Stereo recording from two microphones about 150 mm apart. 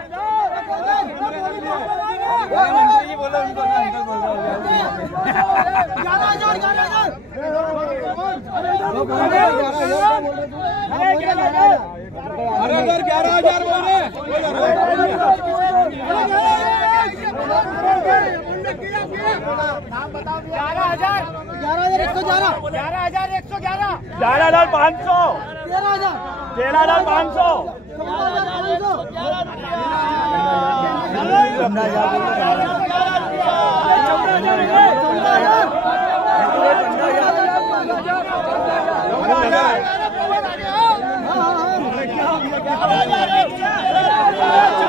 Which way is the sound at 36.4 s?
35° right (ahead or behind).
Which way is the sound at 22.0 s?
30° right (ahead or behind).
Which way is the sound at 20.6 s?
10° left (ahead or behind).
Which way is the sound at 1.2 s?
15° right (ahead or behind).